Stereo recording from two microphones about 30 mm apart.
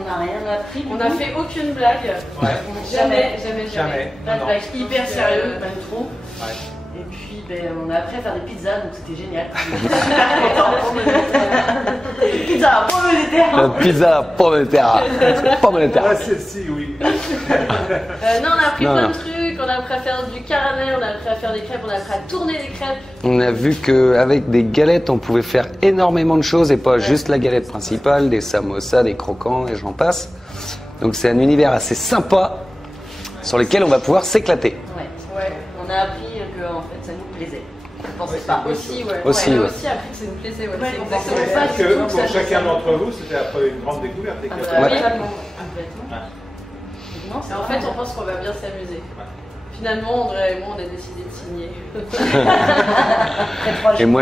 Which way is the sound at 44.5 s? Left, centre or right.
Centre.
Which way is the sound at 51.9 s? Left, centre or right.
Centre.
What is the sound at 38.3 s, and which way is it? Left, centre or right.
A man's voice, centre.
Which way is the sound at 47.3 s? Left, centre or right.
Left.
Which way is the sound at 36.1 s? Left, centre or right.
Left.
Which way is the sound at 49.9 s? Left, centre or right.
Left.